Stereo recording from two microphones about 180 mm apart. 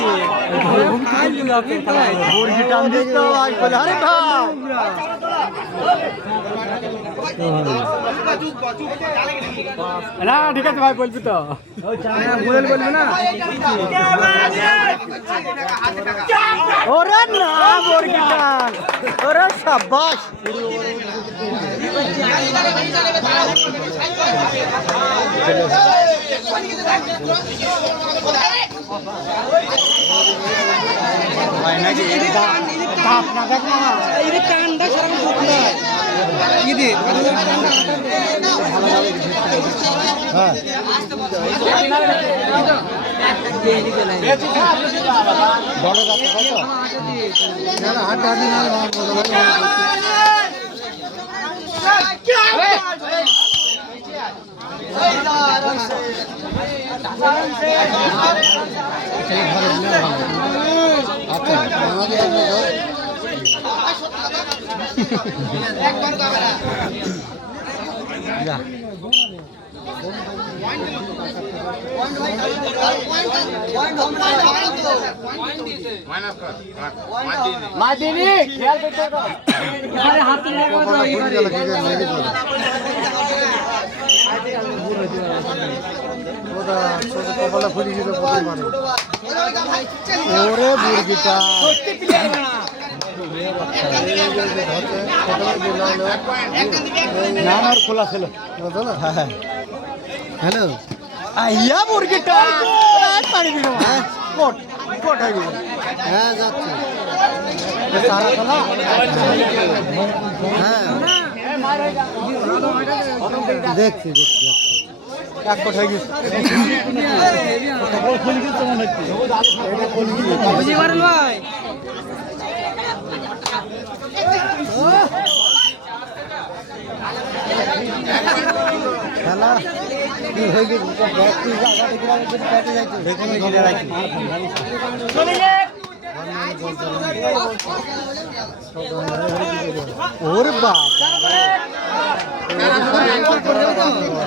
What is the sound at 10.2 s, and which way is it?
A man's voice, 40° left (ahead or behind).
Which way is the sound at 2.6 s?
20° left (ahead or behind).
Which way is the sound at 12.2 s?
75° right (ahead or behind).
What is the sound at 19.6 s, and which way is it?
Speech, 15° left (ahead or behind).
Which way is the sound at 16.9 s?
20° left (ahead or behind).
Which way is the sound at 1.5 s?
30° left (ahead or behind).